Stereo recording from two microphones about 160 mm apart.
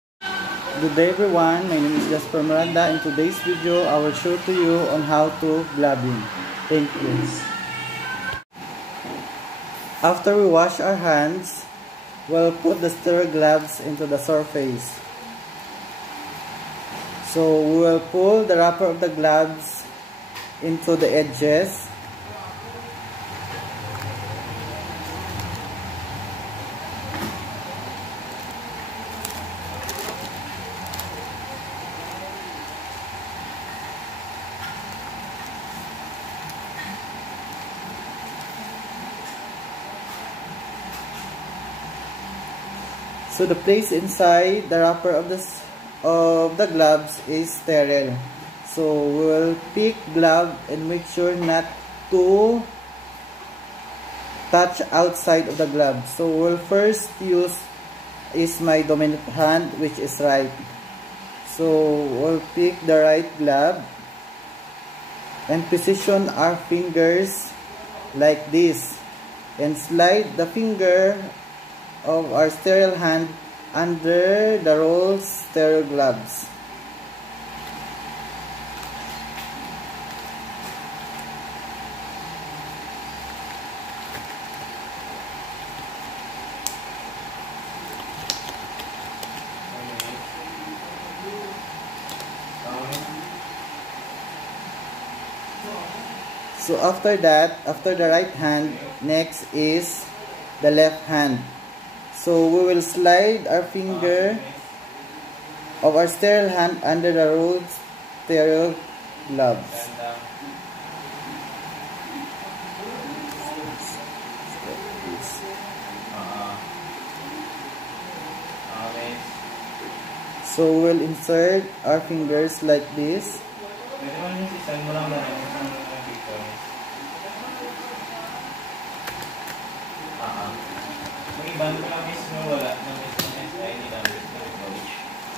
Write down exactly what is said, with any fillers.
Good day everyone, my name is Jasper Miranda. In today's video, I will show to you on how to blabbing. Thank you. After we wash our hands, we'll put the sterile gloves into the surface. So we will pull the wrapper of the gloves into the edges. So the place inside the wrapper of the, of the gloves is sterile. So we will pick glove and make sure not to touch outside of the glove. So we'll first use is my dominant hand, which is right. So we'll pick the right glove and position our fingers like this and slide the finger of our sterile hand under the rolled sterile gloves. So after that, after the right hand, next is the left hand. So we will slide our finger of our sterile hand under the rolled sterile gloves. So we'll insert our fingers like this.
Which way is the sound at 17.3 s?
15° left (ahead or behind).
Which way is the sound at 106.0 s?
15° left (ahead or behind).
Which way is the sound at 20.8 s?
15° left (ahead or behind).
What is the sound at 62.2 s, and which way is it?
Speech, 15° left (ahead or behind).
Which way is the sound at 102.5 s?
15° left (ahead or behind).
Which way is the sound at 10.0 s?
15° left (ahead or behind).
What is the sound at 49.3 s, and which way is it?
Speech, 15° left (ahead or behind).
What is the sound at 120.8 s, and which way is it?
Speech, 15° left (ahead or behind).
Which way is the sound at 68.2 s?
15° left (ahead or behind).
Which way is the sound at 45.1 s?
15° left (ahead or behind).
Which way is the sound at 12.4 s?
15° left (ahead or behind).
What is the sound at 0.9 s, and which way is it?
Speech, 20° left (ahead or behind).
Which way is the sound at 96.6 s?
15° left (ahead or behind).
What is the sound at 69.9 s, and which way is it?
Speech, 15° left (ahead or behind).